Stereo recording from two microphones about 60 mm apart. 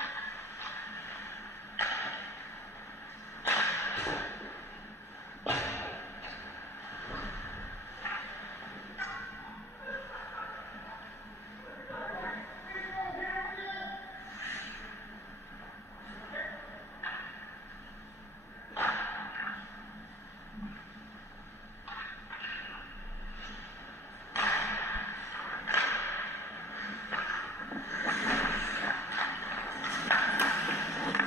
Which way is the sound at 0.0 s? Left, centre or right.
Left.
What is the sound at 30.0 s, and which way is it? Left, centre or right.
Ping, left.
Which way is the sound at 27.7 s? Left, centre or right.
Left.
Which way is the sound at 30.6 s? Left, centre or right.
Left.